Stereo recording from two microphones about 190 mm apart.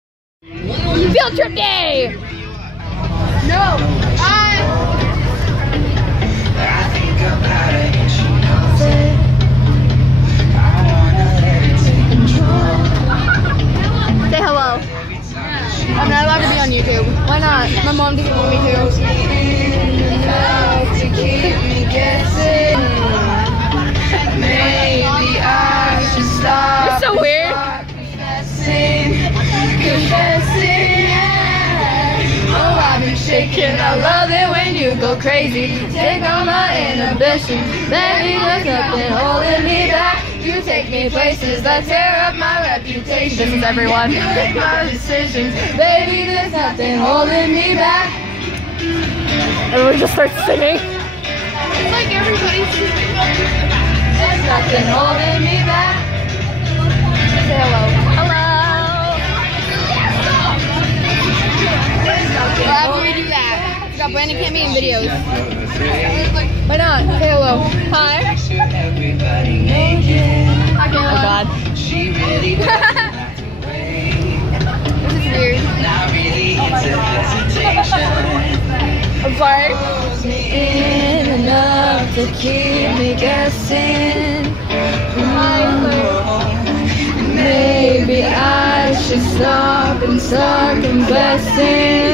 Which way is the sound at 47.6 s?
20° right (ahead or behind).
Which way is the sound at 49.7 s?
15° right (ahead or behind).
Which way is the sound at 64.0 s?
25° right (ahead or behind).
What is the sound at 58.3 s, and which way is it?
Music, 15° left (ahead or behind).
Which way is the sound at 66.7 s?
25° right (ahead or behind).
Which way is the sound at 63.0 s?
35° right (ahead or behind).